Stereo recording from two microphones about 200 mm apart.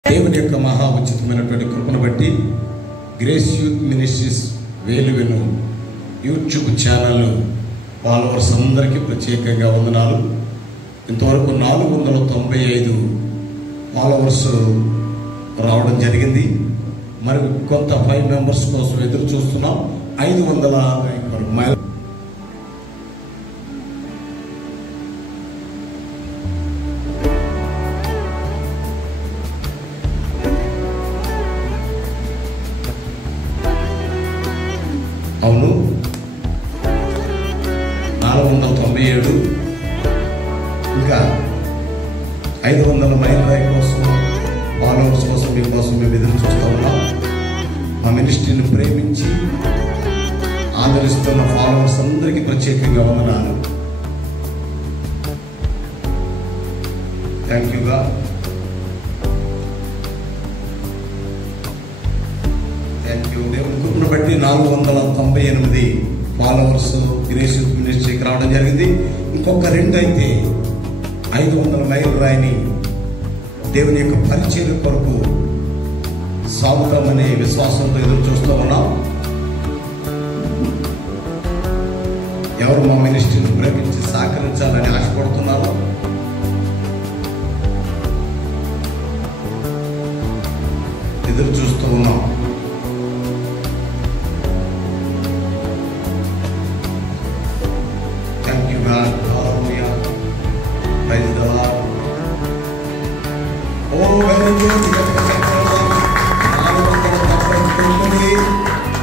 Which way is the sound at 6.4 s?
60° right (ahead or behind).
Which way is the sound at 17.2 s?
60° right (ahead or behind).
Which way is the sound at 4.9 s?
60° right (ahead or behind).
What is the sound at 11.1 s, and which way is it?
A man's voice, 60° right (ahead or behind).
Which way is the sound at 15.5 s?
60° right (ahead or behind).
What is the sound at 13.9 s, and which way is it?
A man's voice, 60° right (ahead or behind).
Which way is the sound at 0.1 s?
60° right (ahead or behind).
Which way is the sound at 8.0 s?
60° right (ahead or behind).